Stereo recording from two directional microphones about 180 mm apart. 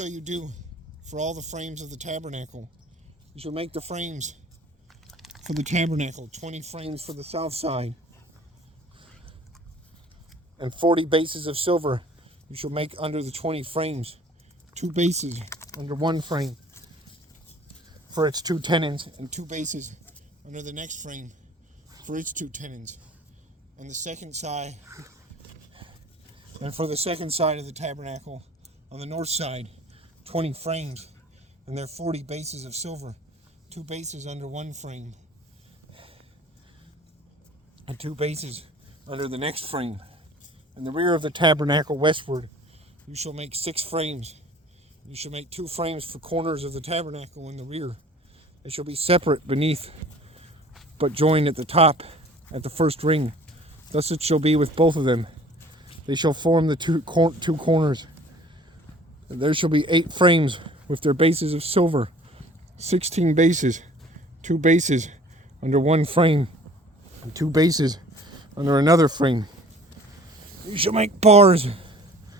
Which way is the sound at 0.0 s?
40° right (ahead or behind).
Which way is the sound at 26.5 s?
35° right (ahead or behind).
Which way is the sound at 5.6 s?
40° right (ahead or behind).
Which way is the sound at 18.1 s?
25° right (ahead or behind).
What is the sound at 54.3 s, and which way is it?
Speech, 35° right (ahead or behind).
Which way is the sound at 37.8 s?
30° right (ahead or behind).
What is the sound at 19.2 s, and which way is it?
A man's voice, 40° right (ahead or behind).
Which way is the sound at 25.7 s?
30° right (ahead or behind).